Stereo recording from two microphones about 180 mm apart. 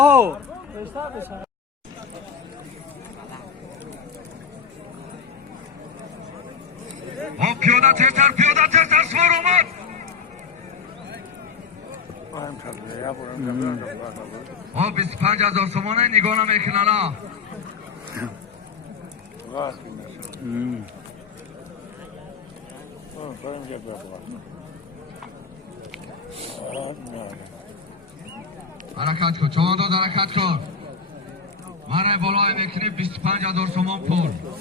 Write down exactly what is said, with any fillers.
Oh. O piyoda tertar, piyoda tertar Svoruman. O بیست و پنج هزار تومانه نگاه نمیکنانا. حرکت کن، چهار داد حرکت کن. مره بالای میکنی بیست و پنج هزار تومان پول.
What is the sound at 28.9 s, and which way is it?
A man's voice, 30° right (ahead or behind).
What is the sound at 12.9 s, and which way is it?
Speech, 25° left (ahead or behind).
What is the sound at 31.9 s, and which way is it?
A man's voice, 30° right (ahead or behind).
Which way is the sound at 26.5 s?
35° left (ahead or behind).